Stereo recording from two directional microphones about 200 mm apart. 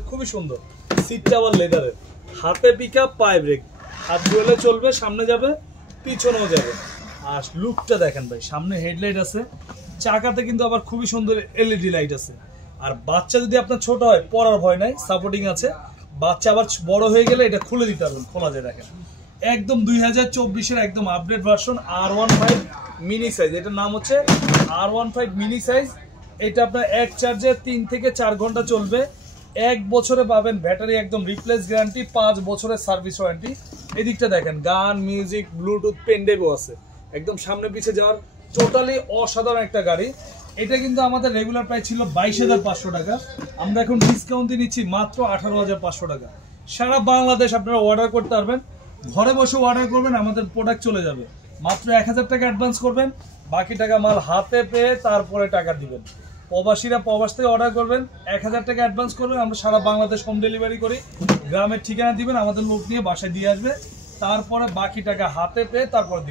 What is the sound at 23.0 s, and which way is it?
A man's voice, 25° right (ahead or behind).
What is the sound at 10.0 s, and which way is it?
A man's voice, 30° right (ahead or behind).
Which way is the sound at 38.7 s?
20° right (ahead or behind).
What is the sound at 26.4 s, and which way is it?
A man's voice, 25° right (ahead or behind).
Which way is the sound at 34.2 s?
25° right (ahead or behind).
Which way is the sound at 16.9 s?
30° right (ahead or behind).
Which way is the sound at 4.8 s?
40° right (ahead or behind).